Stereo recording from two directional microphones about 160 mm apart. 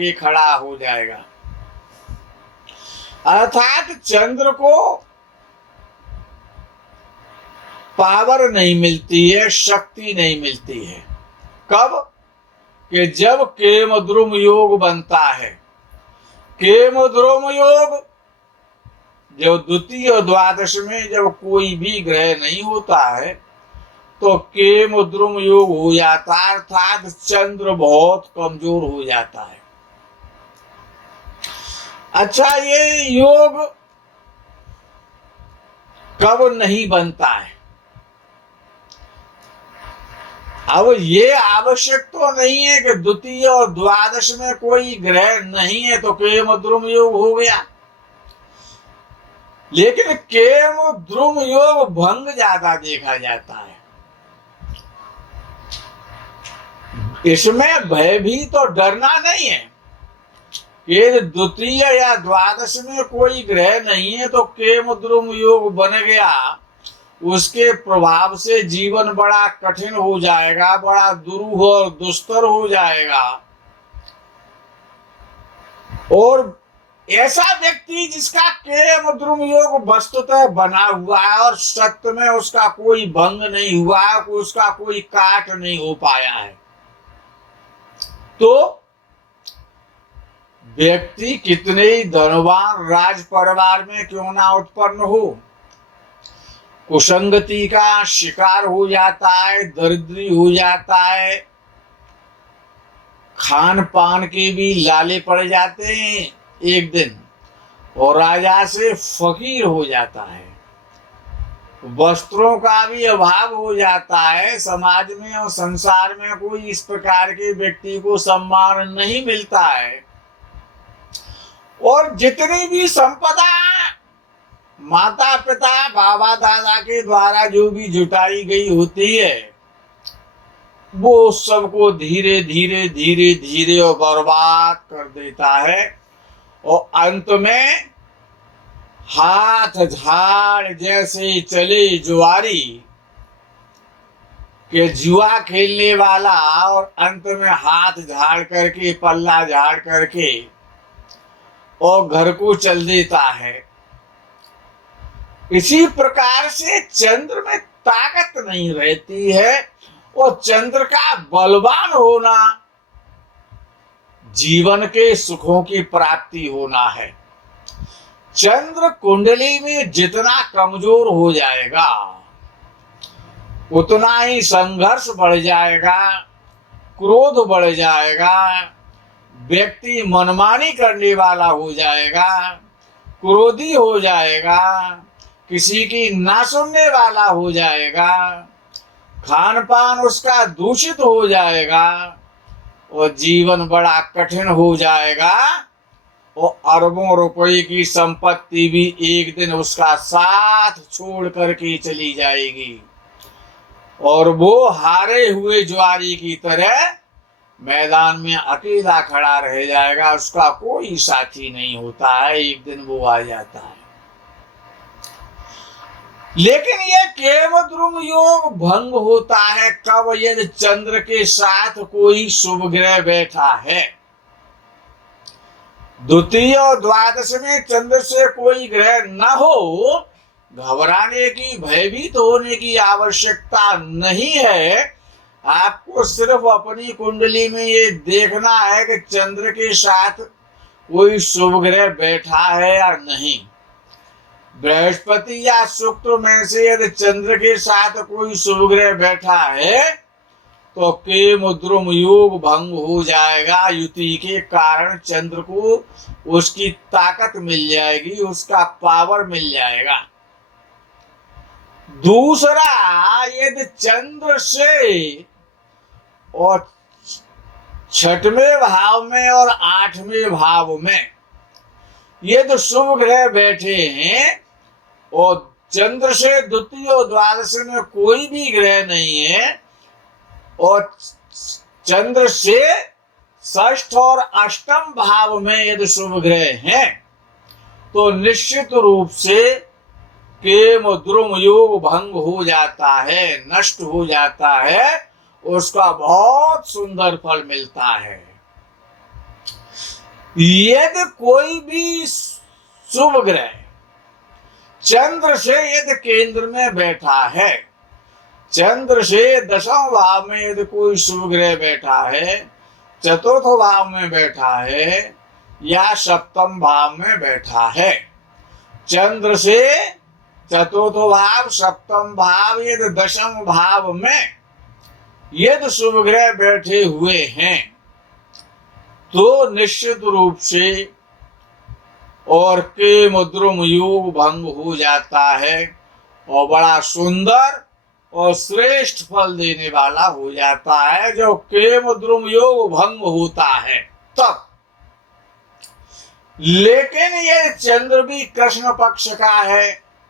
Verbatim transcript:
ही खड़ा हो जाएगा। अर्थात चंद्र को पावर नहीं मिलती है, शक्ति नहीं मिलती है। कब? कि जब केमद्रुम योग बनता है। केमद्रुम योग जो द्वितीय और द्वादश में जब कोई भी ग्रह नहीं होता है तो केमद्रुम योग हो जाता है, अर्थात चंद्र बहुत कमजोर हो जाता है। अच्छा, ये योग कब नहीं बनता है? अब ये आवश्यक तो नहीं है कि द्वितीय और द्वादश में कोई ग्रह नहीं है तो केमद्रुम योग हो गया, लेकिन केमद्रुम योग भंग ज्यादा देखा जाता है। इसमें भयभीत तो डरना नहीं है कि द्वितीय या द्वादश में कोई ग्रह नहीं है तो केमद्रुम योग बन गया, उसके प्रभाव से जीवन बड़ा कठिन हो जाएगा, बड़ा दुरूह और दुस्तर हो जाएगा। और ऐसा व्यक्ति जिसका केमद्रुम योग वस्तुतः बना हुआ है और सत्य में उसका कोई भंग नहीं हुआ है, उसका कोई काट नहीं हो पाया है, तो व्यक्ति कितने ही धनवान राज परिवार में क्यों ना उत्पन्न हो, कुसंगति का शिकार हो जाता है, दरिद्री हो जाता है, खान पान के भी लाले पड़ जाते हैं एक दिन, और राजा से फकीर हो जाता है, वस्त्रों का भी अभाव हो जाता है, समाज में और संसार में कोई इस प्रकार के व्यक्ति को सम्मान नहीं मिलता है, और जितनी भी संपदा माता पिता बाबा दादा के द्वारा जो भी जुटाई गई होती है वो सबको धीरे धीरे धीरे धीरे और बर्बाद कर देता है, और अंत में हाथ झाड़ जैसे चले जुआरी के जुआ खेलने वाला, और अंत में हाथ झाड़ करके पल्ला झाड़ करके और घर को चल देता है। इसी प्रकार से चंद्र में ताकत नहीं रहती है, और चंद्र का बलवान होना जीवन के सुखों की प्राप्ति होना है। चंद्र कुंडली में जितना कमजोर हो जाएगा उतना ही संघर्ष बढ़ जाएगा, क्रोध बढ़ जाएगा, व्यक्ति मनमानी करने वाला हो जाएगा, क्रोधी हो जाएगा, किसी की ना सुनने वाला हो जाएगा, खान पान उसका दूषित हो जाएगा और जीवन बड़ा कठिन हो जाएगा और अरबों रुपए की संपत्ति भी एक दिन उसका साथ छोड़ करके चली जाएगी और वो हारे हुए ज्वारी की तरह मैदान में अकेला खड़ा रह जाएगा। उसका कोई साथी नहीं होता है, एक दिन वो आ जाता है। लेकिन ये केमद्रुम योग भंग होता है कब? यदि चंद्र के साथ कोई शुभ ग्रह बैठा है। द्वितीय और द्वादश में चंद्र से कोई ग्रह न हो, घबराने की, भयभीत होने की आवश्यकता नहीं है। आपको सिर्फ अपनी कुंडली में ये देखना है कि चंद्र के साथ कोई शुभ ग्रह बैठा है या नहीं। बृहस्पति या शुक्र में से यदि चंद्र के साथ कोई शुभ ग्रह बैठा है तो केमद्रुम योग भंग हो जाएगा। युति के कारण चंद्र को उसकी ताकत मिल जाएगी, उसका पावर मिल जाएगा। दूसरा, यदि चंद्र से और छठवें भाव में और आठवें भाव में यदि शुभ ग्रह बैठे हैं और चंद्र से द्वितीय और द्वादश में कोई भी ग्रह नहीं है और चंद्र से षष्ठ और अष्टम भाव में यदि शुभ ग्रह हैं तो निश्चित रूप से केमद्रुम योग भंग हो जाता है, नष्ट हो जाता है, उसका बहुत सुंदर फल मिलता है। यदि कोई भी शुभ ग्रह चंद्र से यदि केंद्र में बैठा है, चंद्र से दशम भाव में यदि कोई शुभ ग्रह बैठा है, चतुर्थ भाव में बैठा है या सप्तम भाव में बैठा है, चंद्र से चतुर्थ भाव, सप्तम भाव, यदि दशम भाव में यदि शुभ ग्रह बैठे हुए हैं तो निश्चित रूप से और केमद्रुम योग भंग हो जाता है और बड़ा सुंदर और श्रेष्ठ फल देने वाला हो जाता है। जो केमद्रुम योग भंग होता है तब। लेकिन ये चंद्र भी कृष्ण पक्ष का है,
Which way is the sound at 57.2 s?
45° right (ahead or behind).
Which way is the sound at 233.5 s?
45° right (ahead or behind).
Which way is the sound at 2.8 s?
50° right (ahead or behind).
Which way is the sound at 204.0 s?
45° right (ahead or behind).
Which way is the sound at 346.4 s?
50° right (ahead or behind).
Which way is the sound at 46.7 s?
45° right (ahead or behind).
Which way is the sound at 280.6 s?
50° right (ahead or behind).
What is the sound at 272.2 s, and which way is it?
Speech, 45° right (ahead or behind).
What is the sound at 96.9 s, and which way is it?
Speech, 45° right (ahead or behind).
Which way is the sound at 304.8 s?
45° right (ahead or behind).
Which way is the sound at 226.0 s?
45° right (ahead or behind).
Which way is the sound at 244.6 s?
45° right (ahead or behind).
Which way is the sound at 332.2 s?
45° right (ahead or behind).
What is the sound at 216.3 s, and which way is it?
Speech, 45° right (ahead or behind).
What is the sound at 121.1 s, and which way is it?
Music, 50° right (ahead or behind).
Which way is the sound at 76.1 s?
45° right (ahead or behind).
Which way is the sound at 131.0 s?
45° right (ahead or behind).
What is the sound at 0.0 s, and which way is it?
A man's voice, 45° right (ahead or behind).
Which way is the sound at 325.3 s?
50° right (ahead or behind).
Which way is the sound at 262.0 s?
45° right (ahead or behind).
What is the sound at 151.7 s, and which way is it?
Speech, 45° right (ahead or behind).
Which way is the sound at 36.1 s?
45° right (ahead or behind).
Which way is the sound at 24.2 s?
45° right (ahead or behind).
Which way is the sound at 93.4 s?
50° right (ahead or behind).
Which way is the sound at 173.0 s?
45° right (ahead or behind).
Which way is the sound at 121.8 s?
50° right (ahead or behind).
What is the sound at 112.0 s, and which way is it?
Speech, 50° right (ahead or behind).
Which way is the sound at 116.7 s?
50° right (ahead or behind).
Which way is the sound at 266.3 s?
45° right (ahead or behind).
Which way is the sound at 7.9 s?
50° right (ahead or behind).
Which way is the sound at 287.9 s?
45° right (ahead or behind).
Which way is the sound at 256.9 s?
45° right (ahead or behind).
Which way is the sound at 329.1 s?
50° right (ahead or behind).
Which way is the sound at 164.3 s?
45° right (ahead or behind).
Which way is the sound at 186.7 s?
45° right (ahead or behind).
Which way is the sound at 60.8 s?
45° right (ahead or behind).